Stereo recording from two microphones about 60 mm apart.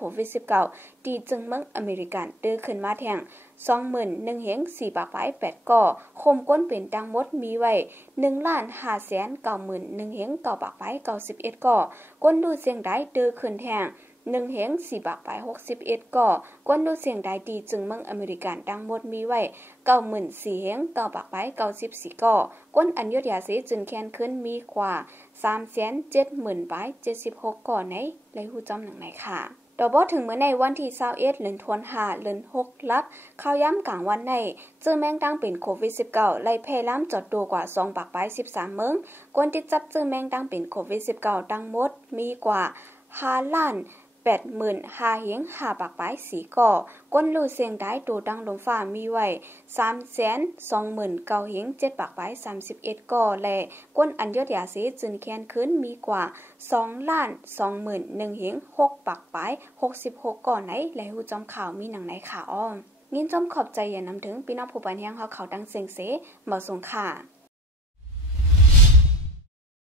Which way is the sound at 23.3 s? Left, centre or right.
Right.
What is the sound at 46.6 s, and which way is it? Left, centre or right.
A woman's voice, right.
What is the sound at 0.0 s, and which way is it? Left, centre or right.
A woman's voice, right.